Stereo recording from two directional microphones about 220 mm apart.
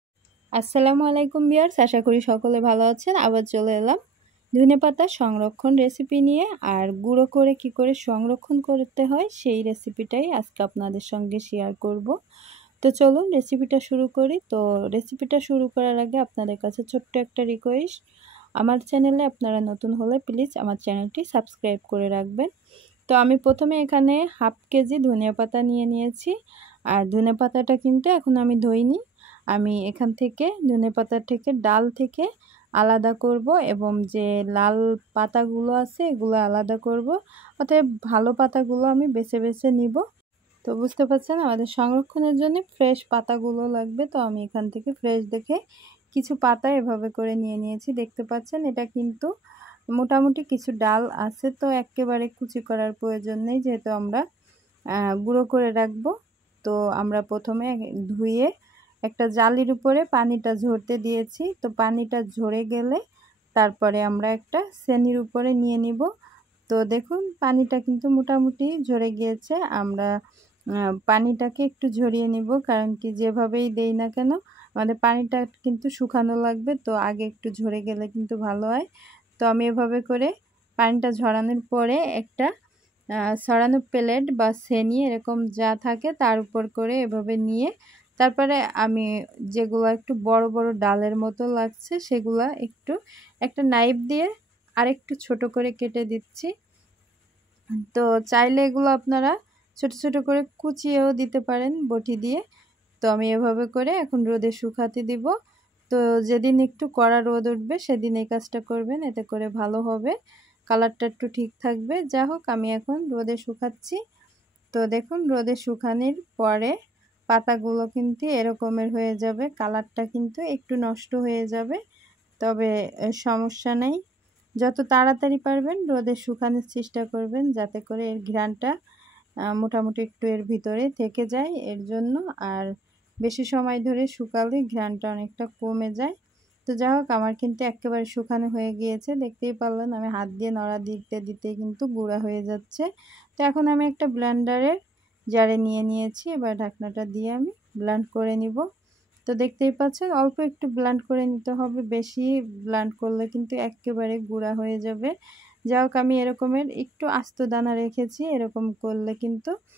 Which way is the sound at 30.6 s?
25° right (ahead or behind).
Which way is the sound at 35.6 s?
25° right (ahead or behind).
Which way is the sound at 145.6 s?
5° right (ahead or behind).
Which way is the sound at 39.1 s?
10° right (ahead or behind).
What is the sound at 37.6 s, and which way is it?
Speech, 10° right (ahead or behind).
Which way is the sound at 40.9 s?
25° right (ahead or behind).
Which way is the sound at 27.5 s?
10° right (ahead or behind).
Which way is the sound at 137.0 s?
15° right (ahead or behind).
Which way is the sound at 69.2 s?
20° right (ahead or behind).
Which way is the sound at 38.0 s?
30° right (ahead or behind).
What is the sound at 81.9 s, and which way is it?
A woman's voice, 5° left (ahead or behind).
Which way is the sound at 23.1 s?
30° right (ahead or behind).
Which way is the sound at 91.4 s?
15° right (ahead or behind).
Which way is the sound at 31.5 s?
10° right (ahead or behind).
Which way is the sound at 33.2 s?
25° right (ahead or behind).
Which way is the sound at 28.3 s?
30° right (ahead or behind).